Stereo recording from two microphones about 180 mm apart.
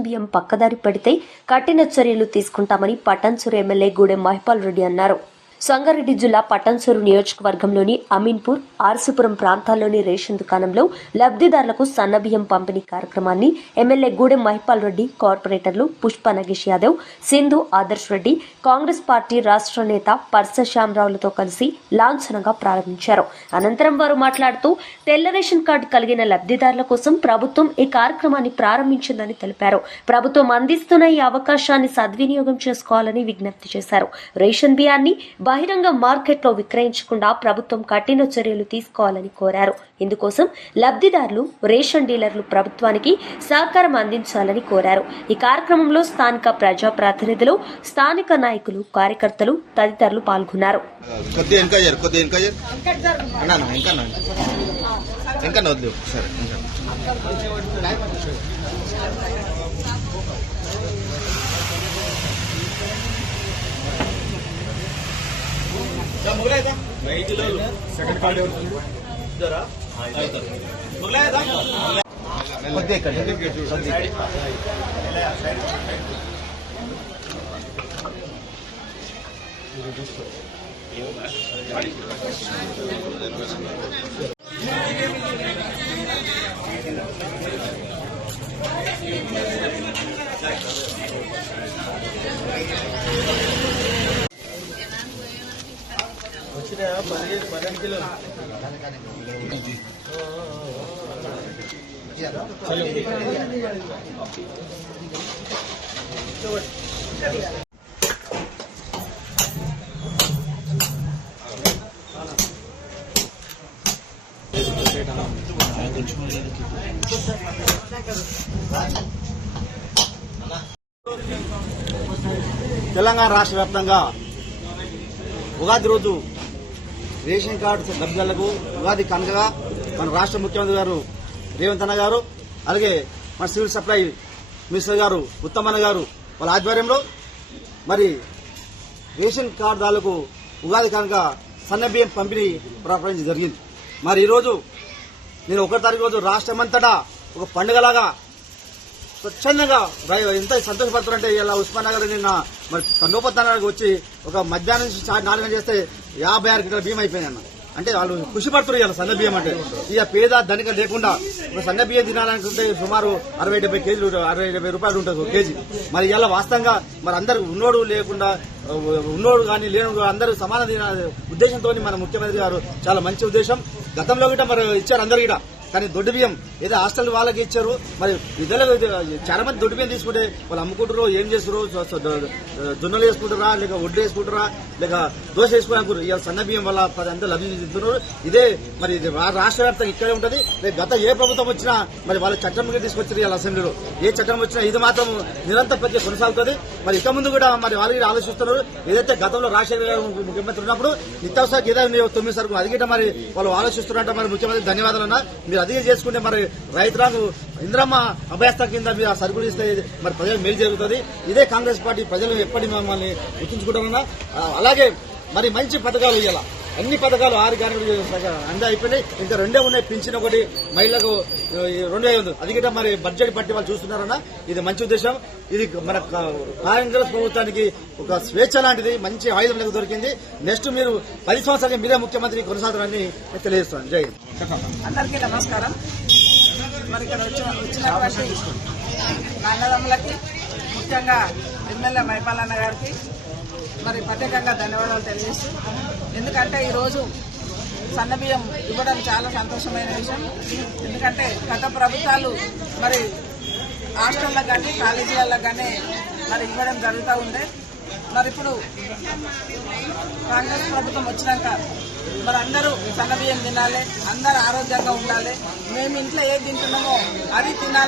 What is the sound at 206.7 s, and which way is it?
A man's voice, 25° left (ahead or behind).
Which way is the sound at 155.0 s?
15° left (ahead or behind).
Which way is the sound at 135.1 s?
15° left (ahead or behind).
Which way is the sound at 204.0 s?
20° left (ahead or behind).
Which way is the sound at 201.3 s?
20° left (ahead or behind).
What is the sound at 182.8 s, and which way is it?
A man's voice, 25° left (ahead or behind).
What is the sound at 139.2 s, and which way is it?
Speech, 30° left (ahead or behind).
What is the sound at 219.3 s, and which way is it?
A man's voice, 20° left (ahead or behind).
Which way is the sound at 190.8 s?
25° left (ahead or behind).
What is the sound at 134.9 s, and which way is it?
Speech, 25° left (ahead or behind).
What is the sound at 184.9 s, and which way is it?
A man's voice, 20° left (ahead or behind).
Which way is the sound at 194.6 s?
25° left (ahead or behind).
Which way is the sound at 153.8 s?
Centre (ahead or behind).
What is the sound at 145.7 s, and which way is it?
Speech, 25° left (ahead or behind).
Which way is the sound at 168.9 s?
25° left (ahead or behind).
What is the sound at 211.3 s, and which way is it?
A man's voice, 25° left (ahead or behind).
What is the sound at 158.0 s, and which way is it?
A man's voice, 20° left (ahead or behind).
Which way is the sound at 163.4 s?
25° left (ahead or behind).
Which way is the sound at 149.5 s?
25° left (ahead or behind).